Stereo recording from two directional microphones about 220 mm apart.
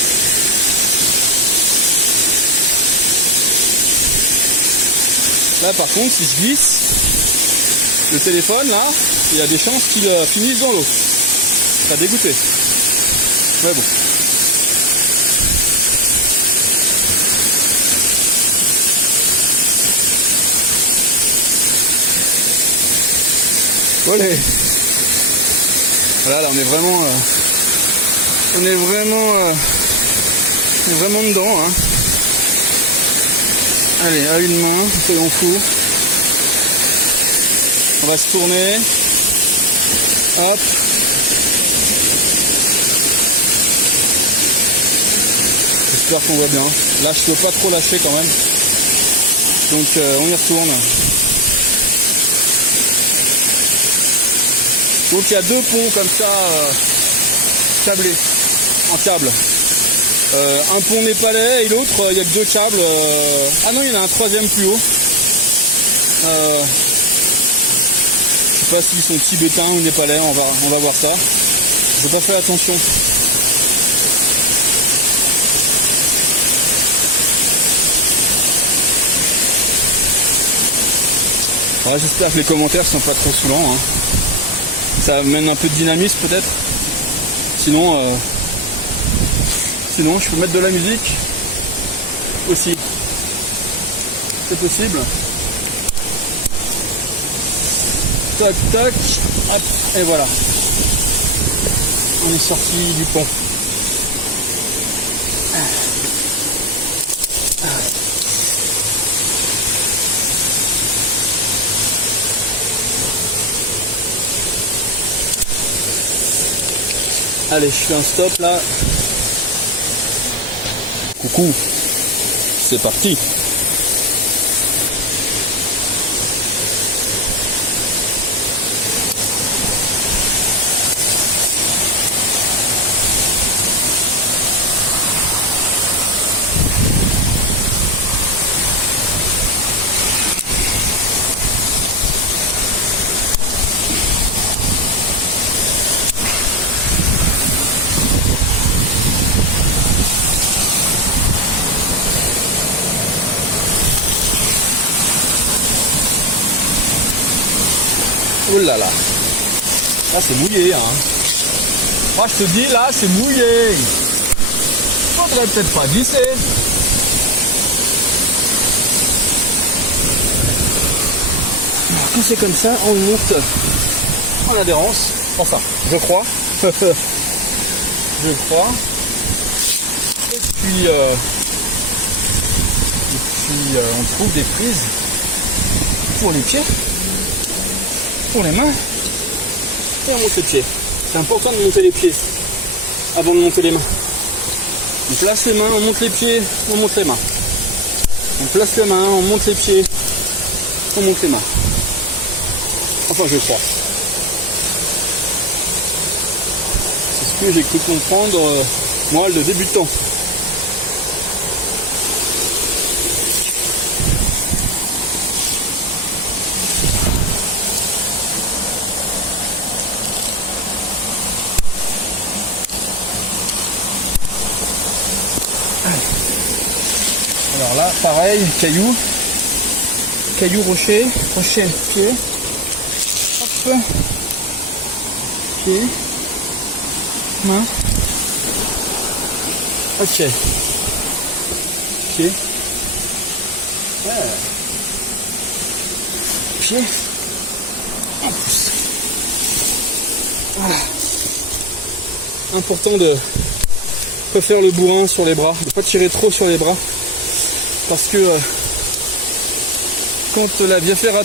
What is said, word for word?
Là par contre, si je glisse le téléphone, là, il y a des chances qu'il euh, finisse dans l'eau. Ça a dégoûté. Mais bon. Olé. Voilà, là on est vraiment, euh, on est vraiment, euh, on est vraiment dedans. Hein. Allez, à une main, soyons fous. On va se tourner. Hop. J'espère qu'on voit bien. Là, je peux pas trop lâcher quand même. Donc, euh, on y retourne. Donc, il y a deux ponts comme ça, euh, câblés, en câble. Euh, un pont népalais et l'autre, il euh, y a que deux câbles. Euh... Ah non, il y en a un troisième plus haut. Euh... Je sais pas s'ils sont tibétains ou népalais, on va, on va voir ça. J'ai pas fait attention. Ouais, j'espère que les commentaires sont pas trop saoulants. Hein. Ça amène un peu de dynamisme peut-être. Sinon, euh... sinon, je peux mettre de la musique aussi. C'est possible. Tac, tac, hop, et voilà. On est sorti du pont. Allez, je fais un stop là. Coucou, c'est parti. Oh là là, là c'est mouillé, hein. Moi je te dis, là c'est mouillé. Faudrait peut-être pas glisser. Quand c'est comme ça, on monte en adhérence. Enfin, je crois. je crois. Et puis, euh, et puis euh, on trouve des prises pour les pieds. Pour les mains et on monte les pieds. C'est important de monter les pieds avant de monter les mains. On place les mains, on monte les pieds, on monte les mains. On place les mains, on monte les pieds, on monte les mains. Enfin, je crois. C'est ce que j'ai cru comprendre, euh, moi, le débutant. Alors là, pareil, caillou, caillou, rocher, rocher, pied, hop, pied, main, ok, pied, ouais. Pied, en plus, voilà. Important de pas faire le bourrin sur les bras, de pas tirer trop sur les bras. Parce que euh, quand la biaféra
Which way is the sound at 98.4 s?
45° right (ahead or behind).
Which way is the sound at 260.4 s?
50° right (ahead or behind).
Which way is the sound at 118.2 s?
50° right (ahead or behind).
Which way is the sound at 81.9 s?
45° right (ahead or behind).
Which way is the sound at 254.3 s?
50° right (ahead or behind).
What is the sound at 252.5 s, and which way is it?
Speech, 50° right (ahead or behind).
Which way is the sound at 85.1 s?
50° right (ahead or behind).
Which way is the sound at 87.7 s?
50° right (ahead or behind).